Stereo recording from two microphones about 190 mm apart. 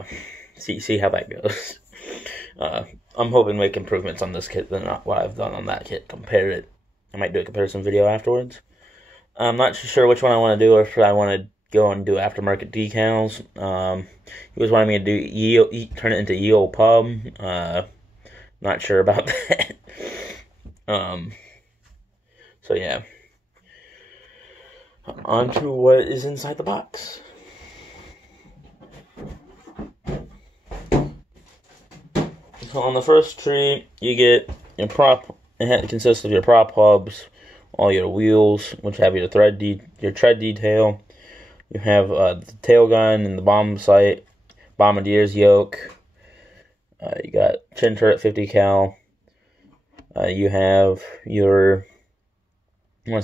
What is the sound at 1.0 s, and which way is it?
Speech, 5° left (ahead or behind).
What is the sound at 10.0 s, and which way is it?
Speech, centre (ahead or behind).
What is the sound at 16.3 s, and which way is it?
Speech, 5° left (ahead or behind).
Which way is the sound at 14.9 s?
55° right (ahead or behind).